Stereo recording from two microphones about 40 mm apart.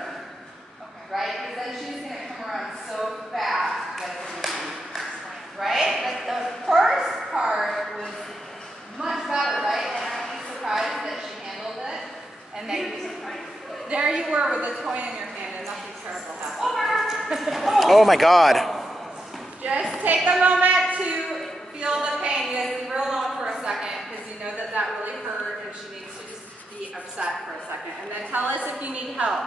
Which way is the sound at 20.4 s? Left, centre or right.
Right.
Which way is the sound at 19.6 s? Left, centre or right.
Right.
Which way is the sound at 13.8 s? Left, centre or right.
Right.